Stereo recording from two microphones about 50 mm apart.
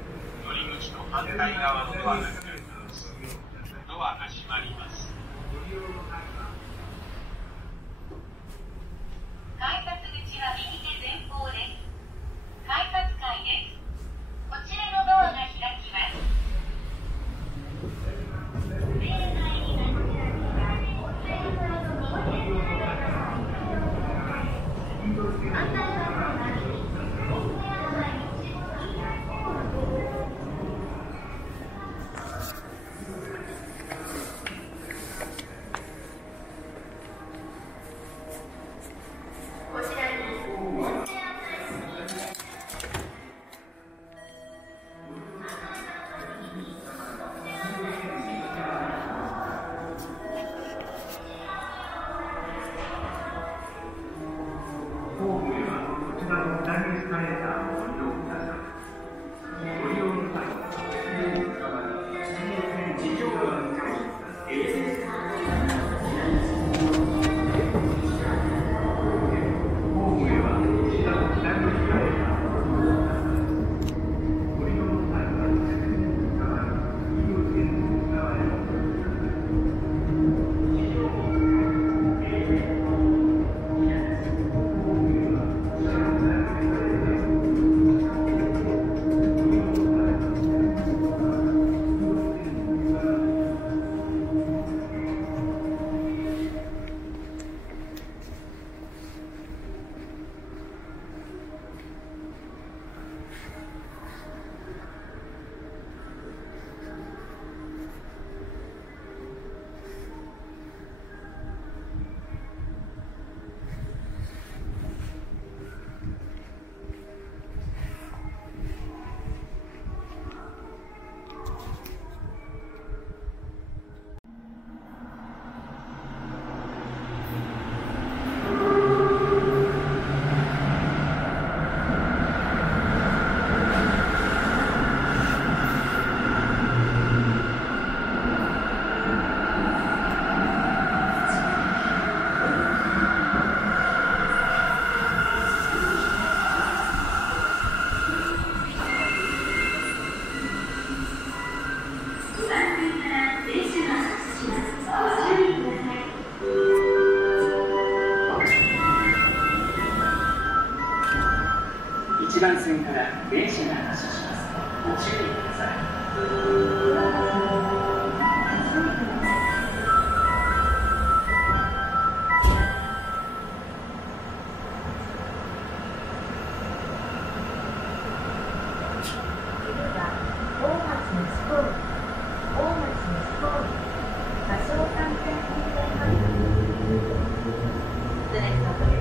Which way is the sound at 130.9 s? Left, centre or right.
Centre.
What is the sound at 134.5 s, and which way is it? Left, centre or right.
Vehicle, centre.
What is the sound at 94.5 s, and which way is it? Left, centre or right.
Train, centre.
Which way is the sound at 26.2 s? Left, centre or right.
Centre.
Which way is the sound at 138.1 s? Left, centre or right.
Centre.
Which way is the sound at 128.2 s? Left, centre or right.
Centre.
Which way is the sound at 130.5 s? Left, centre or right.
Right.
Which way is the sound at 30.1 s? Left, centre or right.
Right.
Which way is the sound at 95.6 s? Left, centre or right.
Centre.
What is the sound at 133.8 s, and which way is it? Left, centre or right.
Train, centre.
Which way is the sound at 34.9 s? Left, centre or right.
Centre.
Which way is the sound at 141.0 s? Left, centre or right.
Centre.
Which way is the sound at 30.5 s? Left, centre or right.
Centre.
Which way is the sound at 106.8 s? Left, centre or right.
Centre.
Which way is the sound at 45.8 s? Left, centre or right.
Centre.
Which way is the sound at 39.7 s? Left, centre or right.
Centre.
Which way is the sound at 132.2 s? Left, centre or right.
Centre.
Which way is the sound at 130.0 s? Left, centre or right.
Centre.